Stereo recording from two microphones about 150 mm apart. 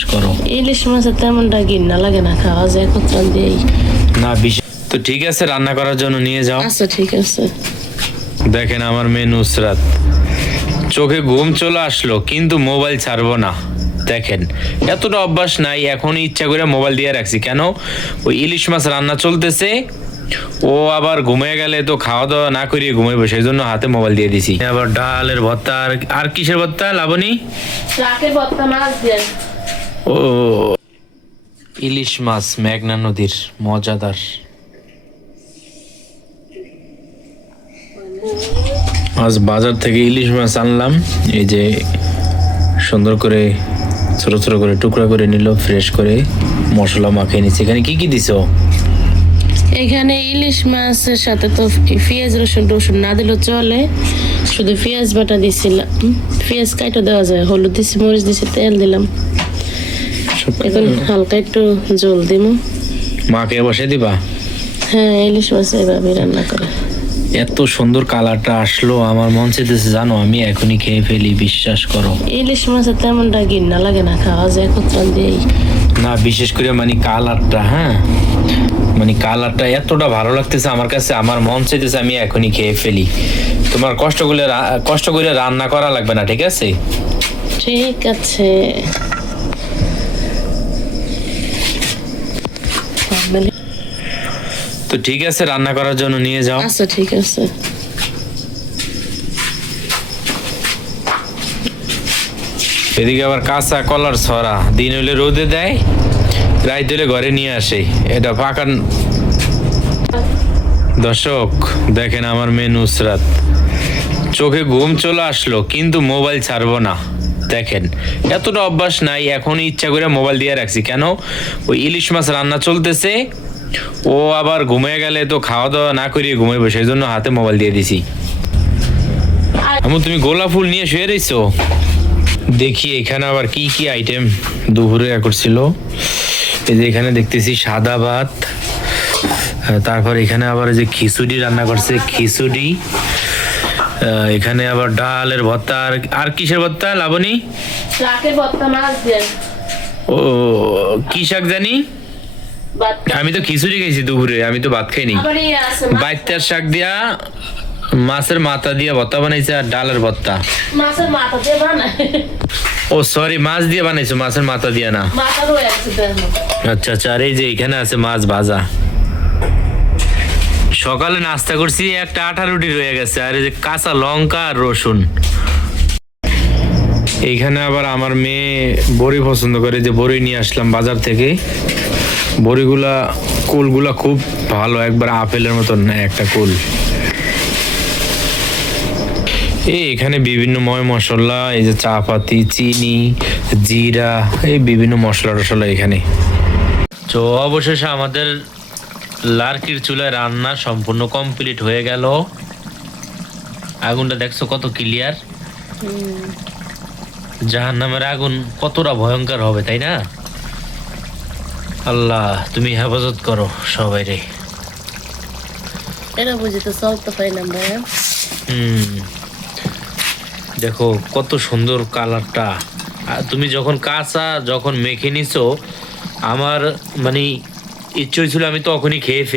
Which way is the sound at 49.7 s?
70° right (ahead or behind).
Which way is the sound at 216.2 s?
25° right (ahead or behind).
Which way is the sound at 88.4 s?
40° right (ahead or behind).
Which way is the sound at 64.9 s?
45° right (ahead or behind).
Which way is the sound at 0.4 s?
50° right (ahead or behind).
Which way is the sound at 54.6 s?
55° right (ahead or behind).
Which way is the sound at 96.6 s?
80° right.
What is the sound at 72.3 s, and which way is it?
Speech, 50° right (ahead or behind).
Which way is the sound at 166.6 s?
5° left (ahead or behind).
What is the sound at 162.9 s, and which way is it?
Speech, 5° left (ahead or behind).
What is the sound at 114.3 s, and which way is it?
Speech, 5° left (ahead or behind).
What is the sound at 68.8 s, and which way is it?
Speech, centre (ahead or behind).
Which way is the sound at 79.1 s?
Centre (ahead or behind).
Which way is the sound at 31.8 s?
5° right (ahead or behind).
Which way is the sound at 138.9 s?
Centre (ahead or behind).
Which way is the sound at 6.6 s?
90° right.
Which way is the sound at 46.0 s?
5° left (ahead or behind).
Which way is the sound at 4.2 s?
Centre (ahead or behind).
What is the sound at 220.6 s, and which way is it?
A man's voice, centre (ahead or behind).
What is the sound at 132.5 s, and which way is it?
Speech, centre (ahead or behind).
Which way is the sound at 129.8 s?
Centre (ahead or behind).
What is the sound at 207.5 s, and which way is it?
A man's voice, 5° right (ahead or behind).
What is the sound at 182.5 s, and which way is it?
Speech, 10° right (ahead or behind).